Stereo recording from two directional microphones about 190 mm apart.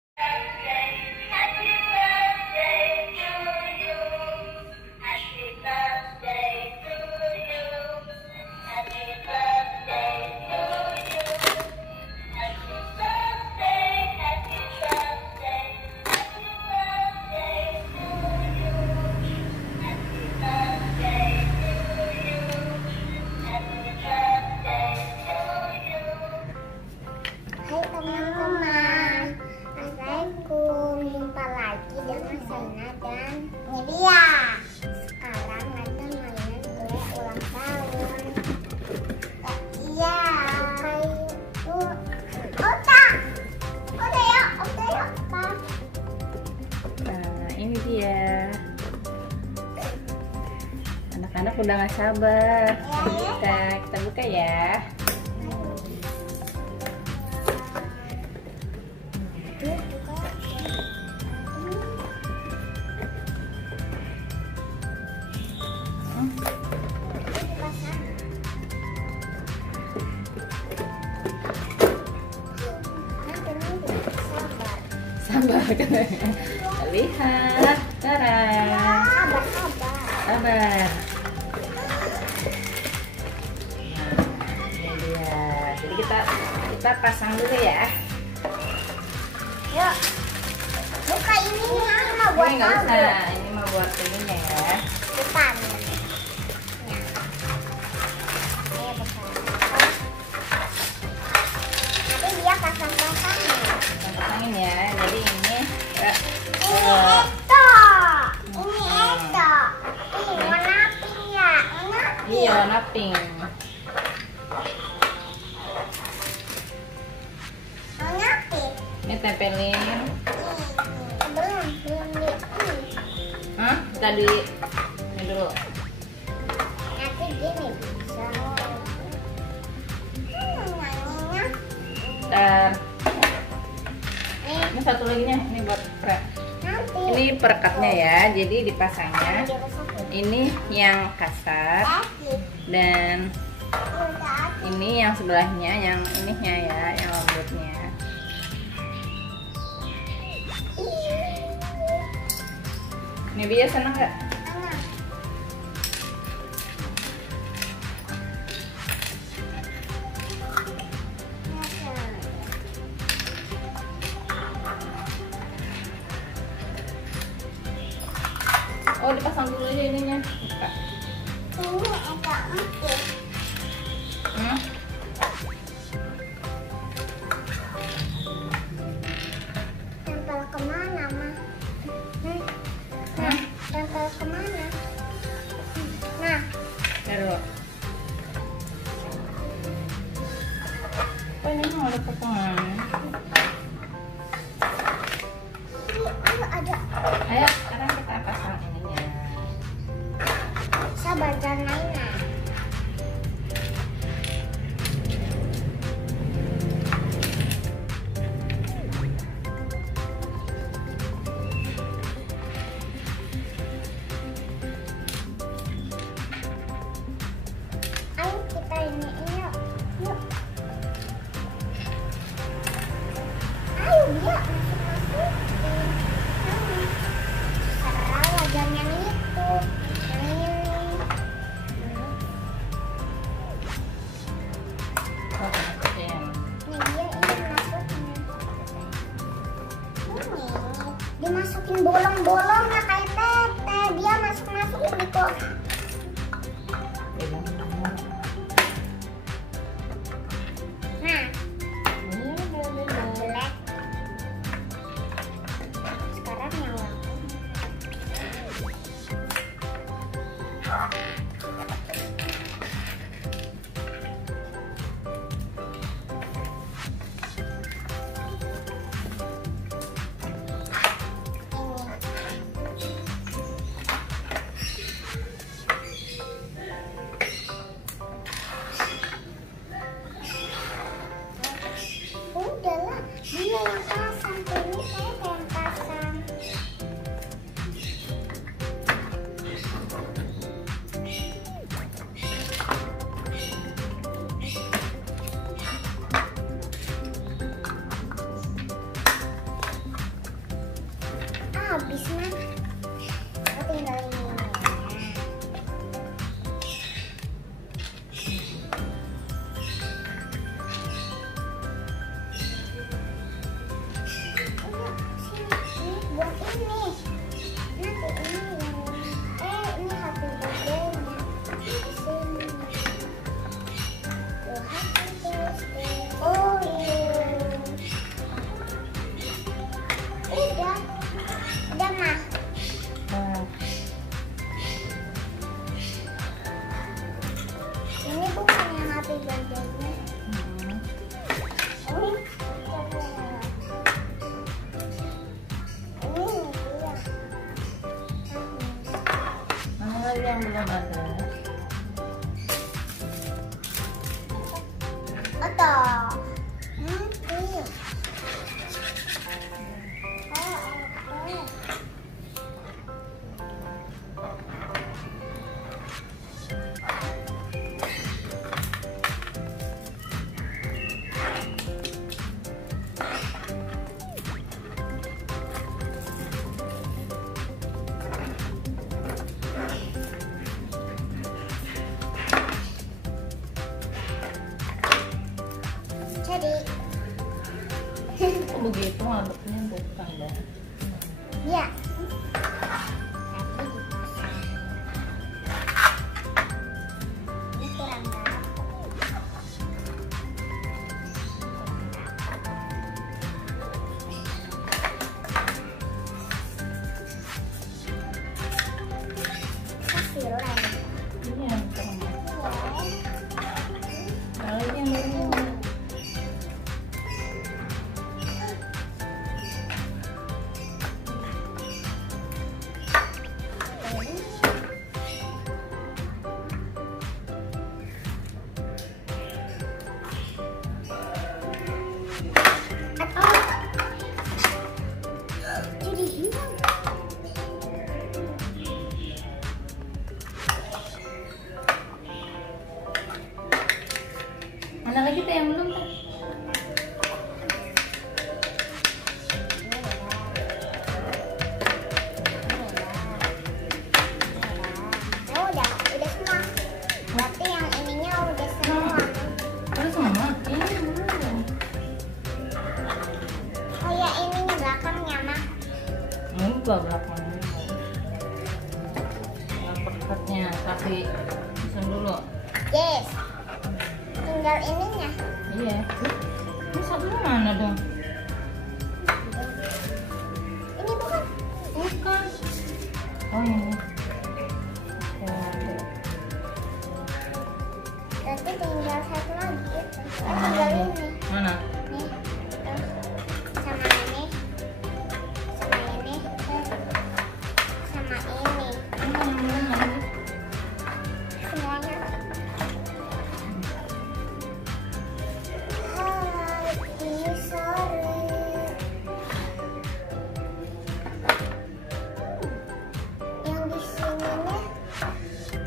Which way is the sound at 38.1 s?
Centre (ahead or behind).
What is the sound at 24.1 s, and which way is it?
Music, 5° left (ahead or behind).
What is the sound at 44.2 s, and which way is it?
Children playing, centre (ahead or behind).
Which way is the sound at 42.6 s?
Centre (ahead or behind).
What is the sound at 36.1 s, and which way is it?
Music, centre (ahead or behind).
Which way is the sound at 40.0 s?
10° left (ahead or behind).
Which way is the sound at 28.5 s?
10° left (ahead or behind).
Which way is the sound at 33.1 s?
Centre (ahead or behind).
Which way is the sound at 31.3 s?
5° right (ahead or behind).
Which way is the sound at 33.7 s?
10° left (ahead or behind).